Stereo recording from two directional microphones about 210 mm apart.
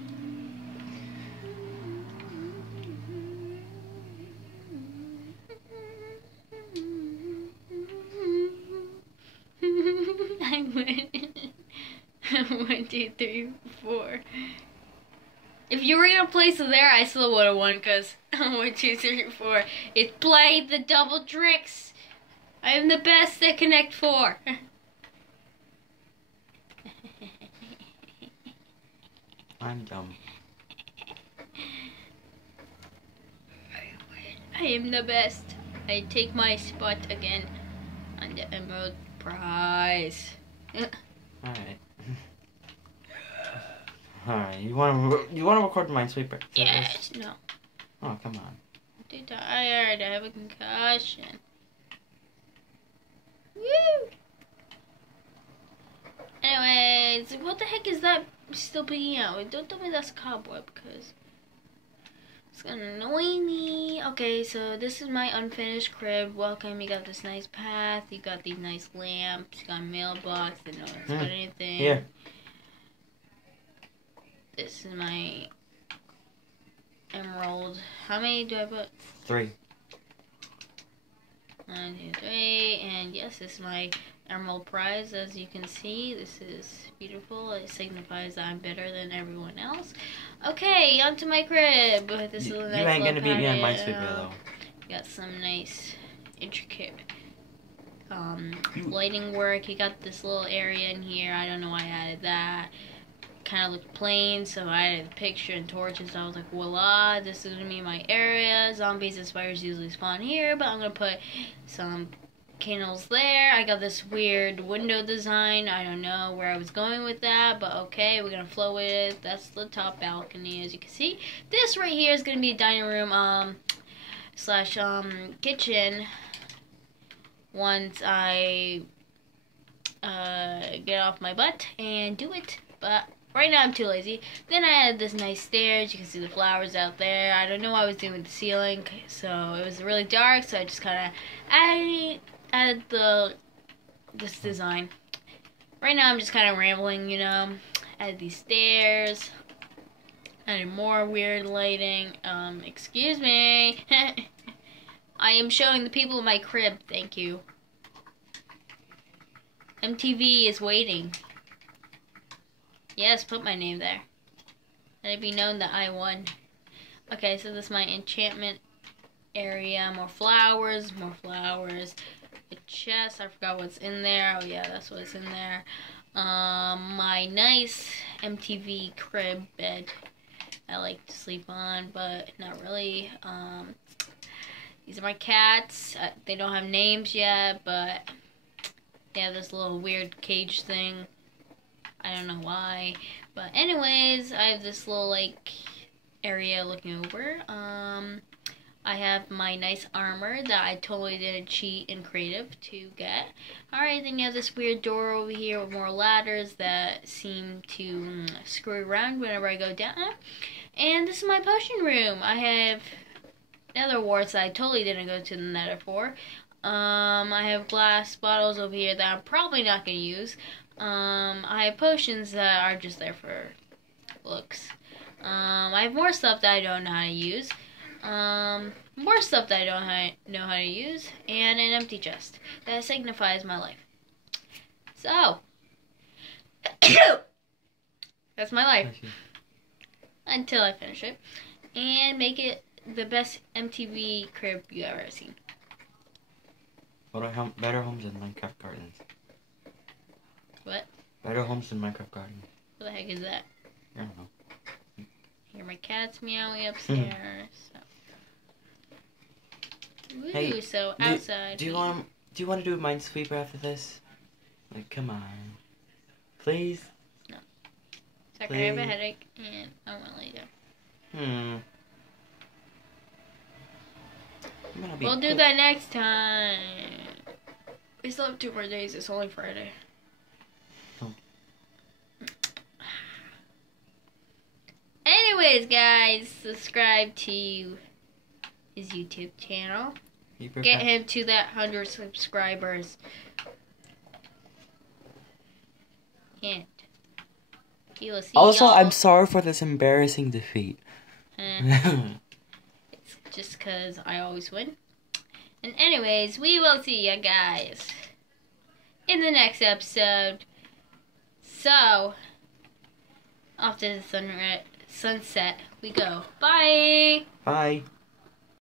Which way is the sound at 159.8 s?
35° right (ahead or behind).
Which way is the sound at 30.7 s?
35° right (ahead or behind).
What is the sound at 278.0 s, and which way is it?
Speech, 35° right (ahead or behind).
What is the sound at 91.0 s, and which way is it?
Speech, 35° right (ahead or behind).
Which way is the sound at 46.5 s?
35° right (ahead or behind).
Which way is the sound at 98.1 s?
35° right (ahead or behind).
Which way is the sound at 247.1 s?
35° left (ahead or behind).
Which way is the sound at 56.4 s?
35° right (ahead or behind).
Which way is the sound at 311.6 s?
35° right (ahead or behind).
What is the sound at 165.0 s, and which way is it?
A woman's voice, 35° right (ahead or behind).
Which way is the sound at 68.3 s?
35° right (ahead or behind).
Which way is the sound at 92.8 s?
35° left (ahead or behind).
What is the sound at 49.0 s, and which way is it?
Speech, 35° right (ahead or behind).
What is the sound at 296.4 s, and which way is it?
Speech, 35° right (ahead or behind).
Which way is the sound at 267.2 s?
35° right (ahead or behind).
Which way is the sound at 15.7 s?
35° right (ahead or behind).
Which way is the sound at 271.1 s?
35° left (ahead or behind).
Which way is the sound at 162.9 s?
35° right (ahead or behind).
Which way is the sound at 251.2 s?
35° left (ahead or behind).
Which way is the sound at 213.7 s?
35° right (ahead or behind).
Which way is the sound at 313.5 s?
35° right (ahead or behind).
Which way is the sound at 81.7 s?
35° right (ahead or behind).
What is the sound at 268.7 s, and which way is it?
A woman's voice, 35° right (ahead or behind).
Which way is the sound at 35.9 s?
35° right (ahead or behind).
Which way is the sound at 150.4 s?
35° right (ahead or behind).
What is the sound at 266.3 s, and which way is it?
Speech, 35° left (ahead or behind).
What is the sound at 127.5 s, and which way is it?
Speech, 35° right (ahead or behind).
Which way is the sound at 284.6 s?
35° right (ahead or behind).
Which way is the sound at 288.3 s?
35° right (ahead or behind).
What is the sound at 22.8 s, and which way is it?
A woman's voice, 35° right (ahead or behind).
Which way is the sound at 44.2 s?
35° left (ahead or behind).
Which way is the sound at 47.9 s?
35° left (ahead or behind).